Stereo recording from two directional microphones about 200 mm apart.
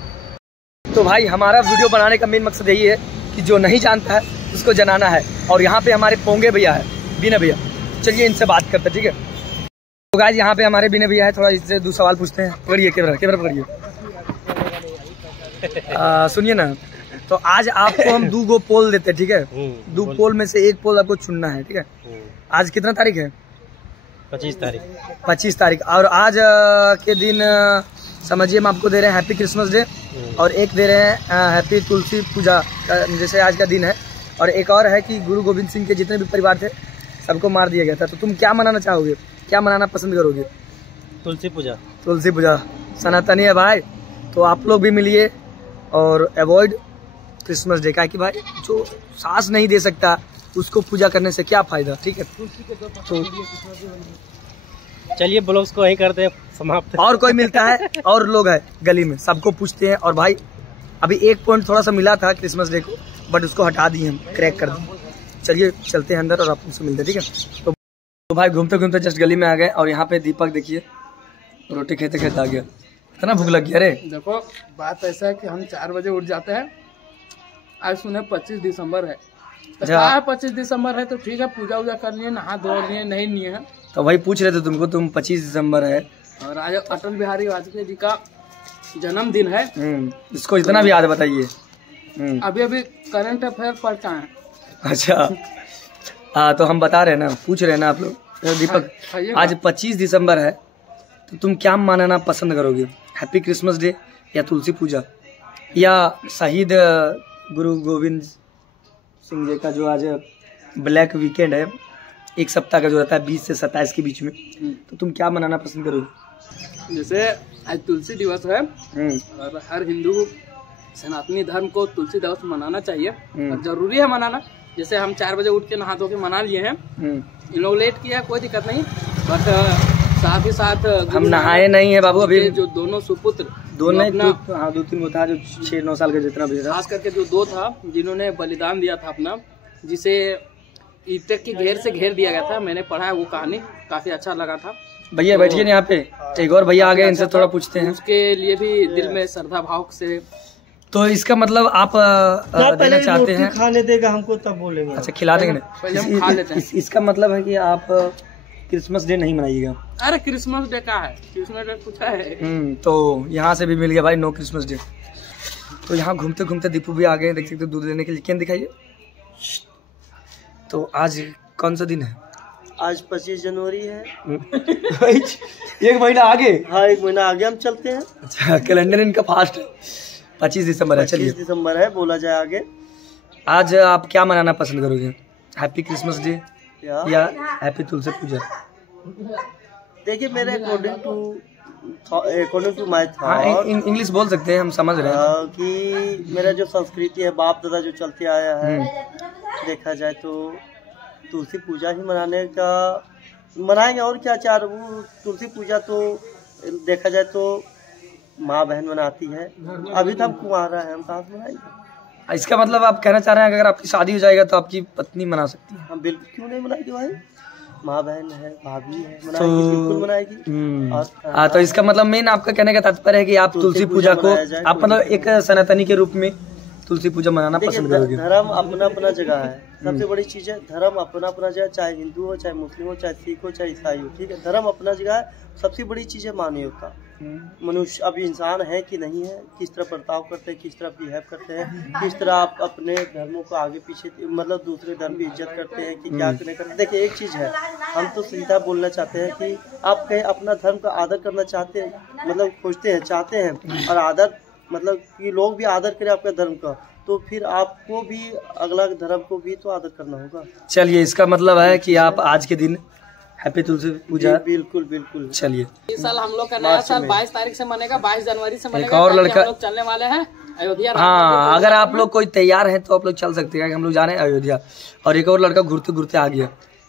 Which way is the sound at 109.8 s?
5° left (ahead or behind).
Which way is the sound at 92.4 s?
15° left (ahead or behind).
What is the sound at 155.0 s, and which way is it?
A man's voice, centre (ahead or behind).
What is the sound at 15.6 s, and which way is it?
Bird, 5° right (ahead or behind).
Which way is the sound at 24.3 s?
5° right (ahead or behind).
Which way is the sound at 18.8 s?
10° left (ahead or behind).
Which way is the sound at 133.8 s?
Centre (ahead or behind).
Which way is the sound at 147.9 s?
15° left (ahead or behind).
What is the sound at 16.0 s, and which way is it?
Speech, 10° left (ahead or behind).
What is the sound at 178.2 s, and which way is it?
A man's voice, 10° right (ahead or behind).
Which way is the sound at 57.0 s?
15° left (ahead or behind).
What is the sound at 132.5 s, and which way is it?
Speech, 15° left (ahead or behind).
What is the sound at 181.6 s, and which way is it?
Speech, 15° left (ahead or behind).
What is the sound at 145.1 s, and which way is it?
A man's voice, 5° right (ahead or behind).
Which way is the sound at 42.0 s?
15° left (ahead or behind).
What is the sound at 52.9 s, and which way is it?
Speech, 25° left (ahead or behind).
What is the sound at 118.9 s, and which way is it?
A man's voice, 5° right (ahead or behind).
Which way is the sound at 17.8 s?
5° right (ahead or behind).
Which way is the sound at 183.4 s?
Centre (ahead or behind).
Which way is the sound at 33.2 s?
15° left (ahead or behind).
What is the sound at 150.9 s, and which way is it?
A man's voice, centre (ahead or behind).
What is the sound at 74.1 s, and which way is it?
A man's voice, 25° left (ahead or behind).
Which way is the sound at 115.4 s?
5° left (ahead or behind).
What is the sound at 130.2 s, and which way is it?
Speech, 15° left (ahead or behind).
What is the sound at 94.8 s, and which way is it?
Speech, centre (ahead or behind).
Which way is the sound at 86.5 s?
15° left (ahead or behind).